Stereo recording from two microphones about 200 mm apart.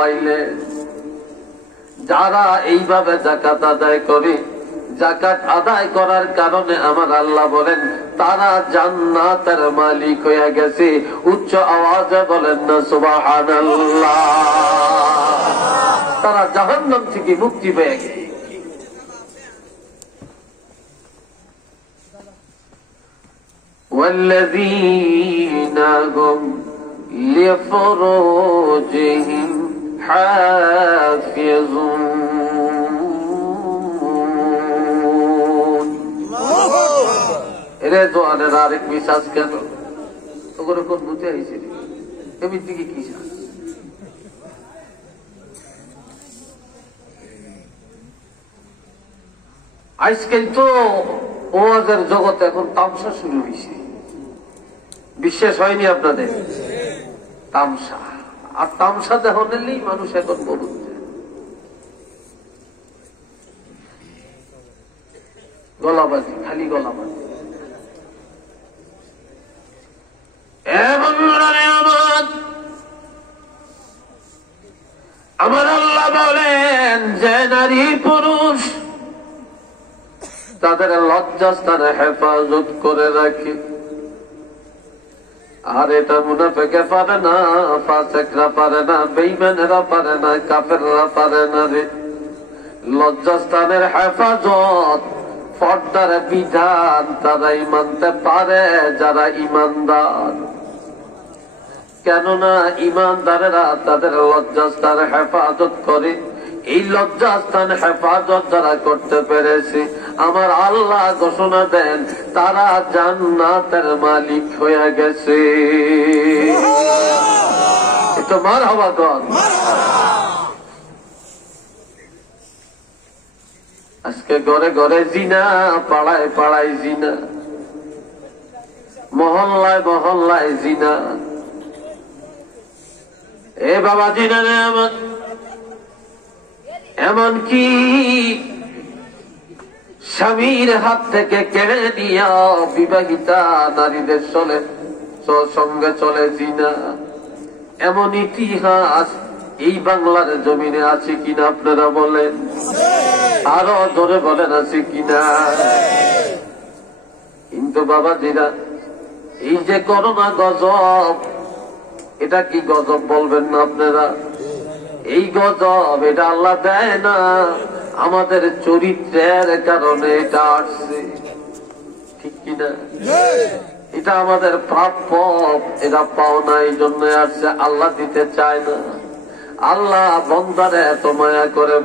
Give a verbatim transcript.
যারা এইভাবে যাকাত আদায় করে, যাকাত আদায় করার কারণে আমার আল্লাহ বলেন তারা জান্নাতের মালিক হয়ে গেছে। উচ্চ আওয়াজে বলেন না সুবহানাল্লাহ। তারা জাহান্নাম থেকে মুক্তি পেয়ে গেছে। والذين هم لفروجهم حافظون। এরে জোয়ানের আরেক মিসাজ কেন? ওগুলো কোন বুঝে আইছে? এমনি দিকে কি চাস? আজকাল তো ওয়াজের জগতে এখন তামসা শুরু হয়েছে। বিশ্বাস হয়নি আপনাদের? তামসা। আর তামসা দেখলেই মানুষ এখন বলুন গলাবাজি, খালি গলাবাজি। আমার আল্লাহ বলেন যে নারী পুরুষ তাদের লজ্জাস্থানে হেফাজত করে রাখে, আর এটা মুনাফিকে পারে না, ফাসিকরা পারে না, বেঈমানেরা পারে না, কাফেররা পারে না রে। লজ্জাস্থানের হেফাজত, পর্দার বিধান তারাই মানতে পারে যারা ইমানদার। কেননা ইমানদারেরা তাদের লজ্জাস্থানের হেফাজত করে। এই লজ্জাস্থান হেফাজত যারা করতে পেরেছে, আমার আল্লাহ ঘোষণা দেন তারা জান্নাতের মালিক হয়ে গেছে। তো মারহাবা কর। আজকে ঘরে ঘরে জিনা, পাড়ায় পাড়ায় জিনা, মহল্লায় মহল্লায় জিনা। এ বাবা জিনা রে আমার, এমনকি স্বামীর হাত থেকে কেড়ে নিয়ে বিবাহিতা নারীদের চলে সঙ্গে চলে জিনা। এমন ইতিহাস এই বাংলার জমিনে আছে কিনা আপনারা বলেন? আরো ধরে বলেন আছে কিনা? কিন্তু বাবাজিরা, এই যে করোনা গজব, এটা কি গজব বলবেন না আপনারা? এই গজব এটা আল্লাহ দেয় না, আমাদের চরিত্রের কারণে এটা আসছে, ঠিক কিনা? এটা আমাদের প্রাপ্য, এটা পাওনা, এই জন্য আসছে। আল্লাহ দিতে চায় না। আল্লাহ বান্দারে এত মায়া করে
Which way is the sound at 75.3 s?
Centre (ahead or behind).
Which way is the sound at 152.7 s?
45° left (ahead or behind).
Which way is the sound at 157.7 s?
Centre (ahead or behind).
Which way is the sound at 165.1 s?
Centre (ahead or behind).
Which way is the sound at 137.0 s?
Centre (ahead or behind).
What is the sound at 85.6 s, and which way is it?
Speech, centre (ahead or behind).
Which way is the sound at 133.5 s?
Centre (ahead or behind).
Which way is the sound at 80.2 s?
Centre (ahead or behind).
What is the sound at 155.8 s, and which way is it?
Crowd, 40° left (ahead or behind).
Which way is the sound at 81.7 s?
Centre (ahead or behind).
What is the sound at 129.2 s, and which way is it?
Speech, 5° right (ahead or behind).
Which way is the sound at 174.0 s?
Centre (ahead or behind).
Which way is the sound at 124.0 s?
Centre (ahead or behind).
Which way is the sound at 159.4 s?
Centre (ahead or behind).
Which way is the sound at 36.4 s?
40° left (ahead or behind).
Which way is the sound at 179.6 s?
Centre (ahead or behind).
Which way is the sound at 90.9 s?
Centre (ahead or behind).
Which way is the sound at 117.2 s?
35° left (ahead or behind).